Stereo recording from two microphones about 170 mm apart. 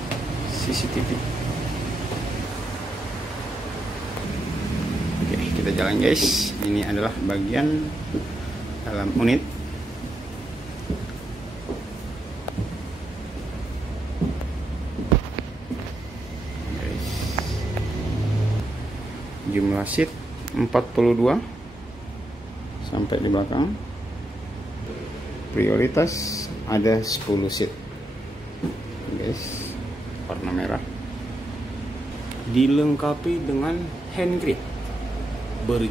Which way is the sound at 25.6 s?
15° left (ahead or behind).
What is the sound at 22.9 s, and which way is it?
Speech, 25° left (ahead or behind).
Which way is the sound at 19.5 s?
10° right (ahead or behind).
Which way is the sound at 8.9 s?
Centre (ahead or behind).